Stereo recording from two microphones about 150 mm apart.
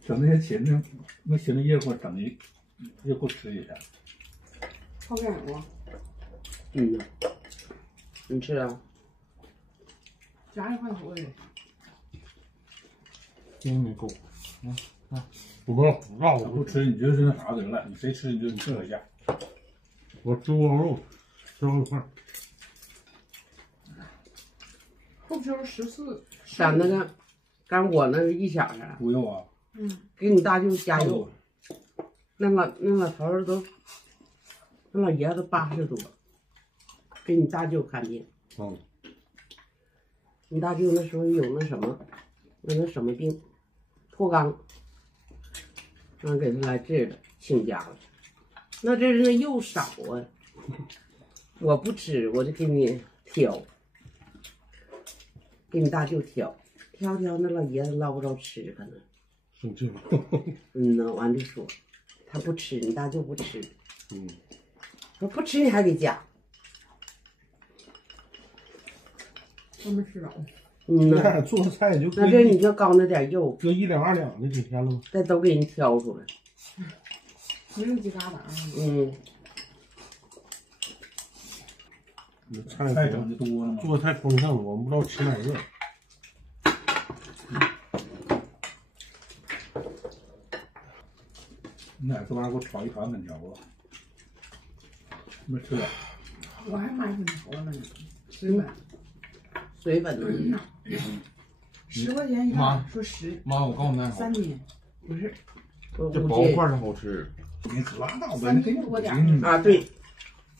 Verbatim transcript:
省那些钱，那那行李一会儿等于又够吃一下。泡面有吗？嗯，你吃啊？夹一块火腿。真没够，啊啊！不够，那我不吃，你就那啥得了，你谁吃你就吃我一下。我猪肉肉吃好几块。后边十四。咱那个，干我那个一小的。不用啊。嗯。给你大舅加油。那老那老头儿都，那老爷子八十多，给你大舅看病。嗯。你大舅那时候有那什么，那个什么病，脱肛，让给他来治了，请假了。那这是那肉少啊，我不吃，我就给你挑，给你大舅挑，挑挑那老爷子捞不着吃，可能生气了。嗯呐，完就说他不吃，你大舅不吃，嗯，说不吃你还给夹。他们吃着。嗯呐，做菜就那这你就高那点肉，搁一两二两的几天了吗？这都给你挑出来。没有几疙瘩。嗯。菜菜整的多了吗？做的太丰盛了，我们不知道吃哪个。你俩这玩意儿给我炒一盘粉条啊！没吃了。我还买粉条了呢，水粉。水粉呢？十块钱一袋，说十。妈，我告诉你，三斤，不是。这薄块是好吃。你拉倒呗，你给我点啊！对，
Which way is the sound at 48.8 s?
Centre (ahead or behind).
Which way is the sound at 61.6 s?
5° left (ahead or behind).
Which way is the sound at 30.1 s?
Centre (ahead or behind).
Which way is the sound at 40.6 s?
5° left (ahead or behind).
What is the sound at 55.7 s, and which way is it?
Speech, 5° right (ahead or behind).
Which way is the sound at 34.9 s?
Centre (ahead or behind).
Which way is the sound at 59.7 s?
35° right (ahead or behind).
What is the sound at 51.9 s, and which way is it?
Speech, centre (ahead or behind).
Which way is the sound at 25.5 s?
20° right (ahead or behind).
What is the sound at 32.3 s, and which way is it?
Speech, centre (ahead or behind).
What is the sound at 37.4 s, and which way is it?
Speech, centre (ahead or behind).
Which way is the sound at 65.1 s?
Centre (ahead or behind).